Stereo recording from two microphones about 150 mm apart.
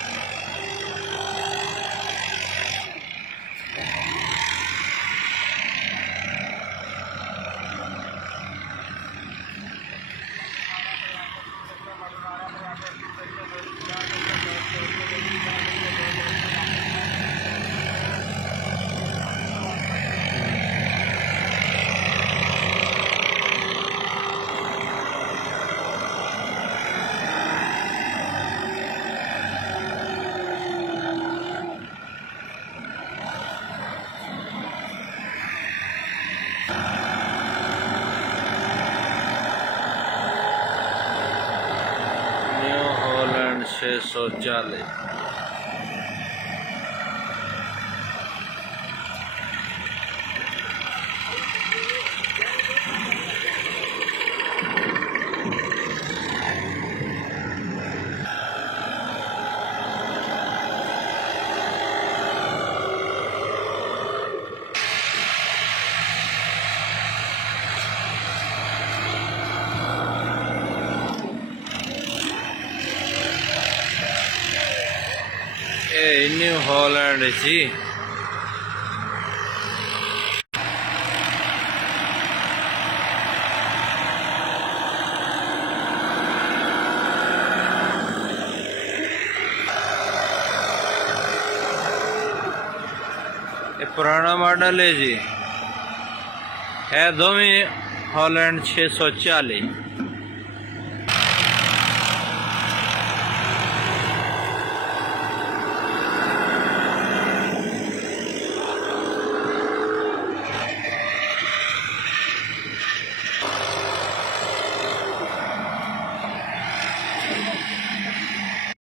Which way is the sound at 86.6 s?
Centre (ahead or behind).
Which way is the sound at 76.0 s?
10° left (ahead or behind).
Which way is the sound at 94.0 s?
Centre (ahead or behind).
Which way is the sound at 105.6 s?
30° left (ahead or behind).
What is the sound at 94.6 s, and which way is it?
A man's voice, 5° left (ahead or behind).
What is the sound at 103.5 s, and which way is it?
Vehicle, 40° left (ahead or behind).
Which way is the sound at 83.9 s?
45° left (ahead or behind).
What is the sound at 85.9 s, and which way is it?
Vehicle, 15° left (ahead or behind).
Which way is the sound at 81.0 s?
30° left (ahead or behind).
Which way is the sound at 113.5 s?
30° left (ahead or behind).